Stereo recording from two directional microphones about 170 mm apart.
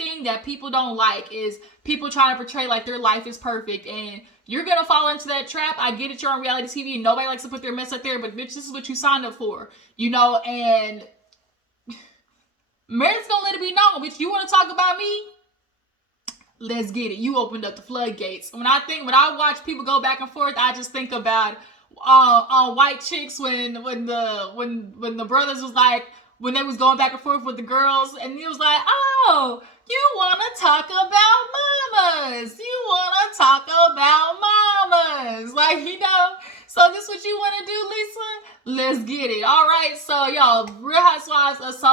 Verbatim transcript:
thing that people don't like is people trying to portray like their life is perfect, and you're gonna fall into that trap. I get it, you're on reality T V and nobody likes to put their mess out there, but bitch, this is what you signed up for, you know. And Meredith's gonna let it be known, bitch, you want to talk about me? Let's get it. You opened up the floodgates. When I think, when I watch people go back and forth, I just think about uh, on White Chicks when when the when when the brothers was like, when they was going back and forth with the girls, and he was like, oh, you want to talk about mamas. You want to talk about mamas. Like, you know, so this what you want to do, Lisa? Let's get it. All right, so y'all, Real Housewives of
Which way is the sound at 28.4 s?
40° left (ahead or behind).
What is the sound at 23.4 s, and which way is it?
A woman's voice, 40° left (ahead or behind).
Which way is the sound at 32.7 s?
35° left (ahead or behind).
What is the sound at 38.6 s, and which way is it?
A woman's voice, 40° left (ahead or behind).